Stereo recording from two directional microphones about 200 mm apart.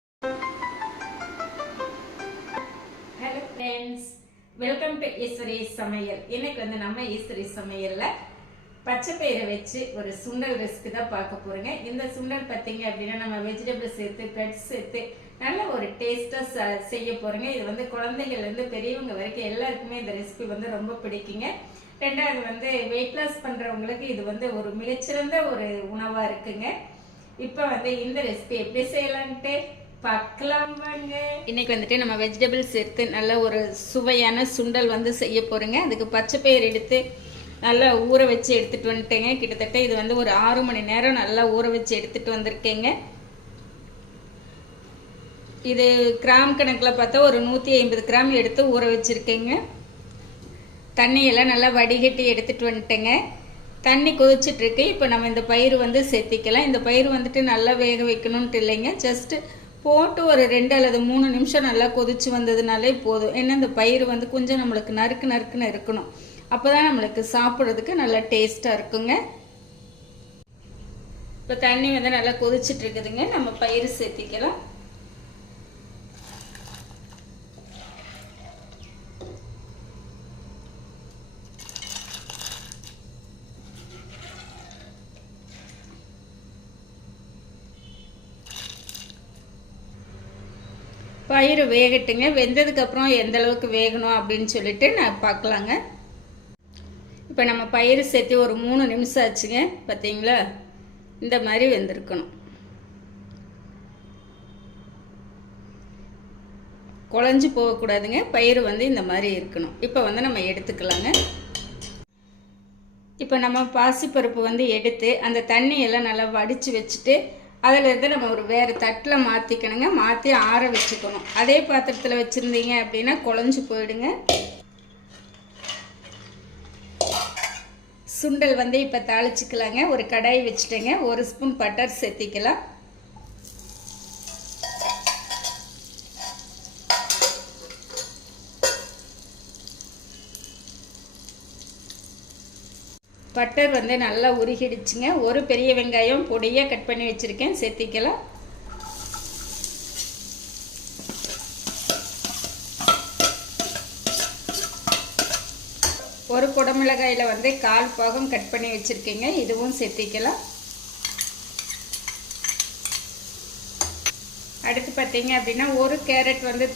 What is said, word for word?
Hello friends, welcome to Eswari சமையல். இன்னைக்கு வந்து நம்ம ஈஸ்வரி சமையல்ல பச்சை பயிரை வச்சு ஒரு சுண்டல் ரெசிபி தான் பார்க்க போறோங்க. இந்த சுண்டல் பார்த்தீங்க அப்படின்னா நம்ம வெஜிடபிள் சேர்த்து நட்ஸ் சேர்த்து நல்ல ஒரு டேஸ்டா செய்ய போறோங்க. இது வந்து குழந்தைகள் இருந்து பெரியவங்க வரைக்கும் எல்லாருக்குமே இந்த ரெசிபி வந்து ரொம்ப பிடிக்குங்க. ரெண்டாவது வந்து வெயிட் லாஸ் பண்றவங்களுக்கு இது வந்து ஒரு மிகச்சிறந்த ஒரு உணவா இருக்குங்க. இப்போ வந்து இந்த ரெசிபி எப்படி செய்யலான்ட்டு பார்க்கலாம் வாங்க. இன்னைக்கு வந்துட்டு நம்ம வெஜிடபிள் சேர்த்து நல்ல ஒரு சுவையான சுண்டல் வந்து செய்ய போறோங்க. அதுக்கு பச்சை பயிர் எடுத்து நல்லா ஊற வச்சு எடுத்துட்டு வந்துட்டேங்க. கிட்டத்தட்ட இது வந்து ஒரு ஆறு மணி நேரம் நல்லா ஊற வச்சு எடுத்துட்டு வந்திருக்கேங்க. இது கிராம் கணக்கில் பார்த்தா ஒரு நூற்றி ஐம்பது கிராம் எடுத்து ஊற வச்சுருக்கேங்க. தண்ணியெல்லாம் நல்லா வடிகட்டி எடுத்துகிட்டு வந்துட்டேங்க. தண்ணி கொதிச்சிட்ருக்கு. இப்போ நம்ம இந்த பயிர் வந்து சேர்த்திக்கலாம். இந்த பயிர் வந்துட்டு நல்லா வேக வைக்கணுன்ட்டு இல்லைங்க, ஜஸ்ட்டு போட்டு ஒரு ரெண்டு அல்லது மூணு நிமிஷம் நல்லா கொதிச்சு வந்ததுனாலே போதும். ஏன்னா இந்த பயிர் வந்து கொஞ்சம் நம்மளுக்கு நறுக்கு நறுக்குன்னு இருக்கணும். அப்போ தான் நம்மளுக்கு சாப்பிட்றதுக்கு நல்லா டேஸ்ட்டாக இருக்குங்க. இப்போ தண்ணி வந்து நல்லா கொதிச்சுட்டு இருக்குதுங்க. நம்ம பயிர் சேர்த்திக்கலாம். பயிர் வேகட்டுங்க. வெந்ததுக்கப்புறம் எந்த அளவுக்கு வேகணும் அப்படின்னு சொல்லிட்டு நான் பார்க்கலாங்க. இப்போ நம்ம பயிர் சேர்த்து ஒரு மூணு நிமிஷம் ஆச்சுங்க. பார்த்தீங்களா, இந்த மாதிரி வெந்திருக்கணும். குழஞ்சி போகக்கூடாதுங்க. பயிர் வந்து இந்த மாதிரி இருக்கணும். இப்போ வந்து நம்ம எடுத்துக்கலாங்க. இப்போ நம்ம பாசிப்பருப்பு வந்து எடுத்து அந்த தண்ணியெல்லாம் நல்லா வடித்து வச்சுட்டு அதிலிருந்து நம்ம ஒரு வேறு தட்டில் மாற்றிக்கணுங்க. மாற்றி ஆற வச்சுக்கணும். அதே பாத்திரத்தில் வச்சுருந்தீங்க அப்படின்னா குழஞ்சி போயிடுங்க. சுண்டல் வந்து இப்போ தாளிச்சிக்கலாங்க. ஒரு கடாய் வச்சுட்டேங்க. ஒரு ஸ்பூன் பட்டர் சேர்த்திக்கலாம். பட்டர் வந்து நல்லா உருகிடுச்சுங்க. ஒரு பெரிய வெங்காயம் பொடியாக கட் பண்ணி வச்சுருக்கேன், சேர்த்திக்கலாம். ஒரு குடமிளகாயில் வந்து கால் பாகம் கட் பண்ணி வச்சுருக்கேங்க, இதுவும் சேர்த்திக்கலாம். அடுத்து பார்த்தீங்க அப்படின்னா ஒரு கேரட் வந்து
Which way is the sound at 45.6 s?
55° left (ahead or behind).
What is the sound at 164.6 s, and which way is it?
A woman's voice, 50° left (ahead or behind).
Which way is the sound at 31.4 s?
55° left (ahead or behind).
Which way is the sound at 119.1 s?
60° left (ahead or behind).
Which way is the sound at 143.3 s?
40° left (ahead or behind).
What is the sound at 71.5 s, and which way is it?
A woman's voice, 55° left (ahead or behind).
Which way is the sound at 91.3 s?
45° left (ahead or behind).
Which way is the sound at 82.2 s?
5° left (ahead or behind).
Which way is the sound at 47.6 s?
55° left (ahead or behind).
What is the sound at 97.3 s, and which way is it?
A woman's voice, 55° left (ahead or behind).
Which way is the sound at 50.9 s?
50° left (ahead or behind).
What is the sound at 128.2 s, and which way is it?
A woman's voice, 45° left (ahead or behind).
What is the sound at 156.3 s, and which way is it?
A woman's voice, 45° left (ahead or behind).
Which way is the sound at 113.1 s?
55° left (ahead or behind).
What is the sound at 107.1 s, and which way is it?
A woman's voice, 55° left (ahead or behind).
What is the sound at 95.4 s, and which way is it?
A woman's voice, 45° left (ahead or behind).